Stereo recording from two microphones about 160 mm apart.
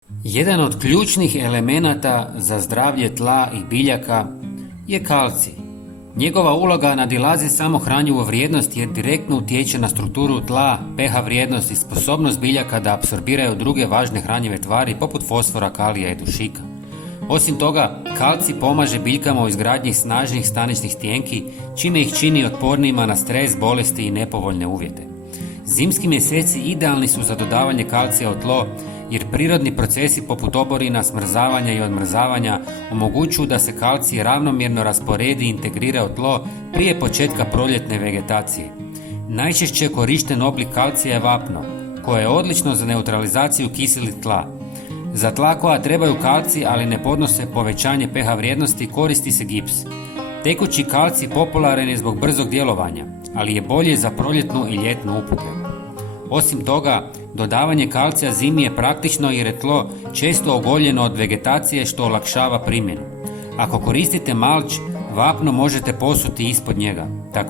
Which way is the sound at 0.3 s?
50° left (ahead or behind).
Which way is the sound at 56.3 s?
55° left (ahead or behind).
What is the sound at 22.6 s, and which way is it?
Speech, 55° left (ahead or behind).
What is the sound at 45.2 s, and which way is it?
Speech, 55° left (ahead or behind).